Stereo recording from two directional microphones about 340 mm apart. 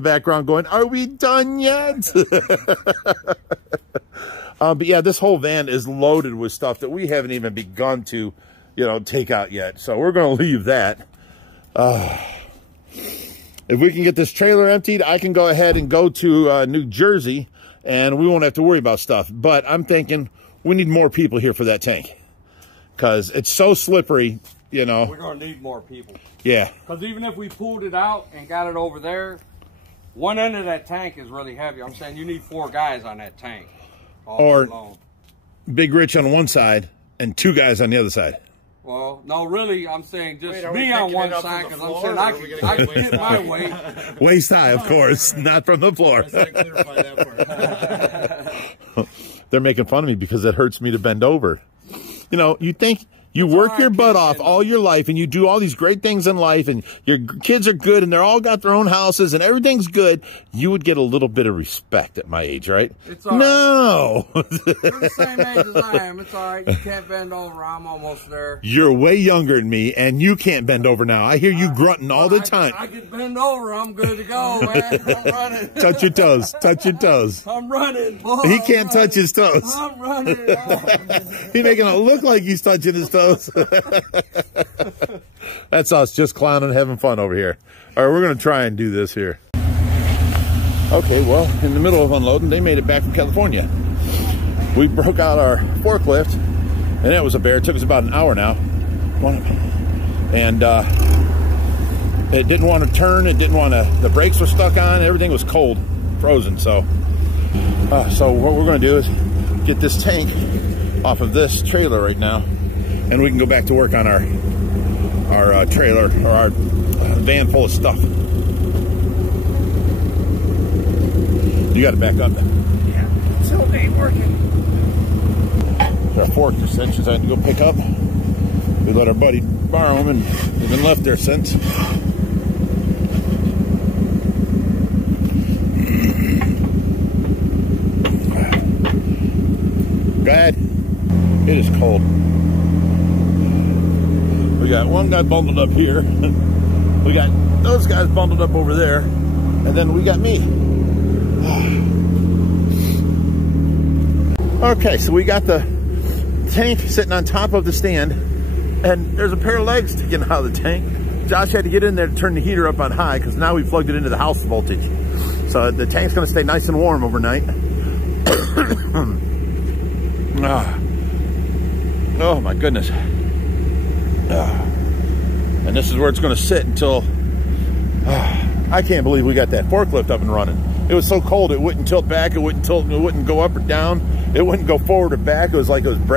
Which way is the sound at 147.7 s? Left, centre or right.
Centre.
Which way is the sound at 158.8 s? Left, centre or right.
Centre.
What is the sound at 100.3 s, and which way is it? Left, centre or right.
Speech, centre.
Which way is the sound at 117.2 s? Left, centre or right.
Left.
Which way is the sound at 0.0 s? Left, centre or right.
Centre.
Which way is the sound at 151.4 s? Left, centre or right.
Centre.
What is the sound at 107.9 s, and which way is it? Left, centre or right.
Speech, centre.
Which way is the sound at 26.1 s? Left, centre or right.
Left.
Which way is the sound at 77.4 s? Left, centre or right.
Centre.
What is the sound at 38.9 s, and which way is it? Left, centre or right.
A man's voice, centre.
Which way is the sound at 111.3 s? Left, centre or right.
Centre.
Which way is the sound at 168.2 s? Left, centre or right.
Centre.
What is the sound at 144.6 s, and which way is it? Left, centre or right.
Speech, centre.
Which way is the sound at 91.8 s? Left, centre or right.
Centre.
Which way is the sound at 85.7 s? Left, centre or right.
Centre.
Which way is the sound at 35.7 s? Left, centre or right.
Left.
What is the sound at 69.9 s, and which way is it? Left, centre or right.
Speech, left.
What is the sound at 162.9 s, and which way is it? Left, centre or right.
Speech, centre.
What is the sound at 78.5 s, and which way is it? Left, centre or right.
Speech, left.